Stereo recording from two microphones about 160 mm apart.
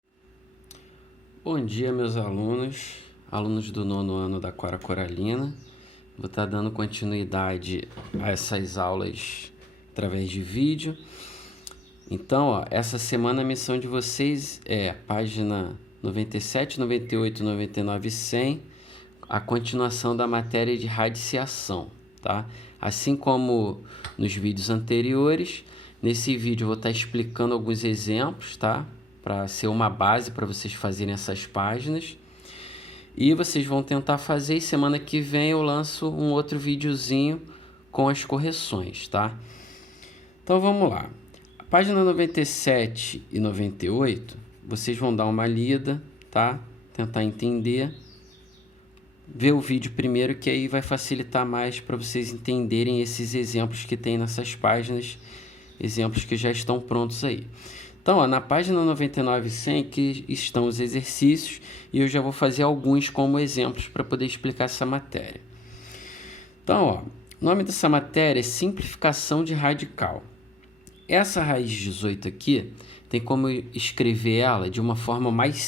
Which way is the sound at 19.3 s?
30° left (ahead or behind).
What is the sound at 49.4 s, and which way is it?
Speech, 40° left (ahead or behind).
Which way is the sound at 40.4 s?
50° left (ahead or behind).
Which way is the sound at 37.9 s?
35° left (ahead or behind).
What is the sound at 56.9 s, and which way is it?
Speech, 40° left (ahead or behind).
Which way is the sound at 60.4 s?
45° left (ahead or behind).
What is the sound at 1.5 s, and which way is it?
Speech, 35° left (ahead or behind).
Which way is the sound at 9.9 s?
40° left (ahead or behind).